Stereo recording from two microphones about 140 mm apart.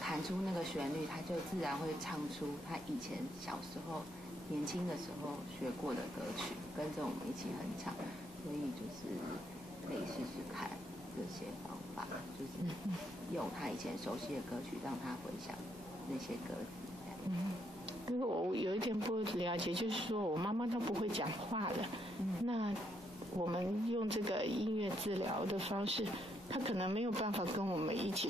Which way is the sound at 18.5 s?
35° right (ahead or behind).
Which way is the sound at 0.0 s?
Centre (ahead or behind).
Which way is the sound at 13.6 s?
Centre (ahead or behind).